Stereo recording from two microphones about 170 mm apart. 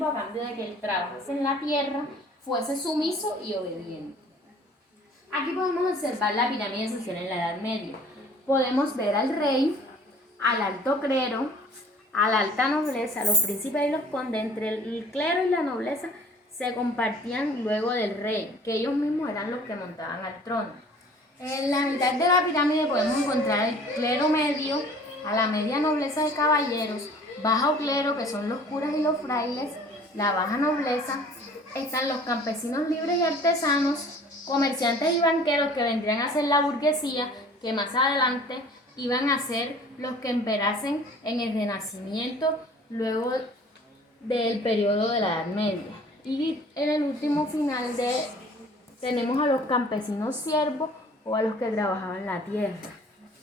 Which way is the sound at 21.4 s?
20° left (ahead or behind).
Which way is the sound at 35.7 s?
20° left (ahead or behind).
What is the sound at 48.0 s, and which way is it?
A woman's voice, 20° left (ahead or behind).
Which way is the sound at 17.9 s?
10° left (ahead or behind).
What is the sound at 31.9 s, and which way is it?
A woman's voice, 20° left (ahead or behind).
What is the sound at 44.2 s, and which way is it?
A woman's voice, 30° left (ahead or behind).